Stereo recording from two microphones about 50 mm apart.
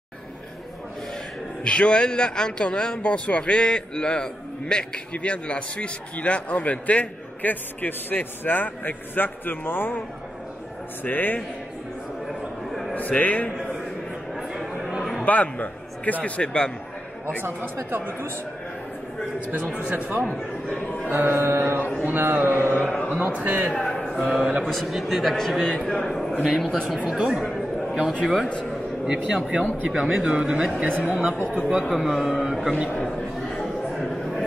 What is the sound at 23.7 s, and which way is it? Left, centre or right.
Music, centre.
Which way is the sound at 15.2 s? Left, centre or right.
Left.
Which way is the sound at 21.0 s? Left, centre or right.
Right.